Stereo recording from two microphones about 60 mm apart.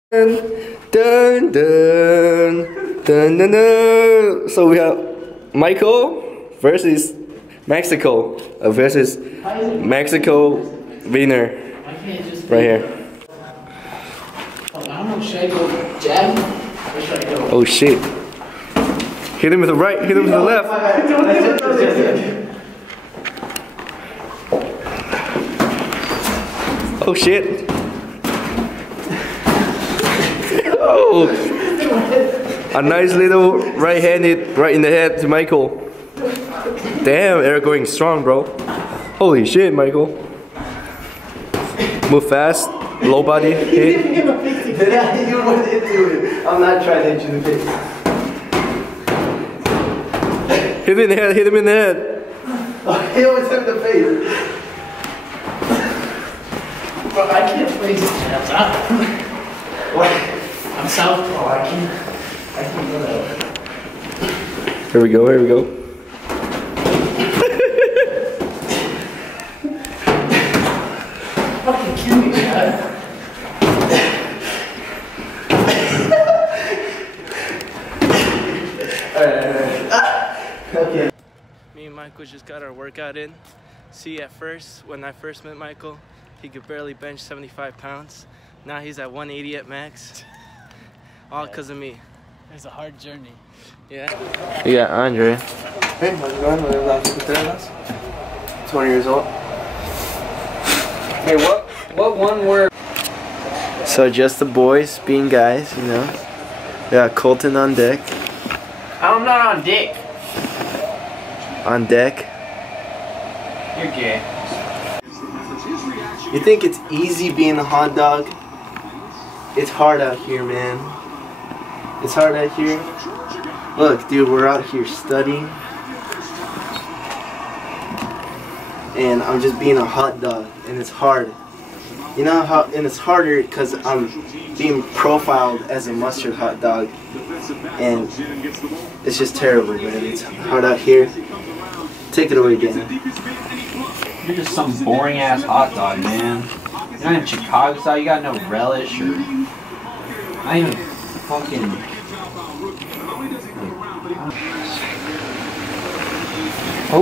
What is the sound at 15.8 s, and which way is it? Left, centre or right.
A man's voice, centre.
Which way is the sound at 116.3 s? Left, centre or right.
Centre.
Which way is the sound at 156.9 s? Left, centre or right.
Right.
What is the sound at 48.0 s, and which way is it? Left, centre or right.
Hammer, centre.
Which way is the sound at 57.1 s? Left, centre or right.
Centre.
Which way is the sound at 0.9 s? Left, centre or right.
Centre.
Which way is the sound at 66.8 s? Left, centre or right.
Centre.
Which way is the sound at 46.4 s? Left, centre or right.
Centre.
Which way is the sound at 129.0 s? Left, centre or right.
Centre.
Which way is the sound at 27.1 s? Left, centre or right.
Centre.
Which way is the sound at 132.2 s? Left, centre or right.
Centre.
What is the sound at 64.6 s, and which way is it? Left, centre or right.
Speech, centre.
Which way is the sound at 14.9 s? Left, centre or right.
Centre.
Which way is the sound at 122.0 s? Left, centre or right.
Centre.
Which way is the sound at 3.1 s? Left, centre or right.
Centre.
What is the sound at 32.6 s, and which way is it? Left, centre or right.
A man's voice, centre.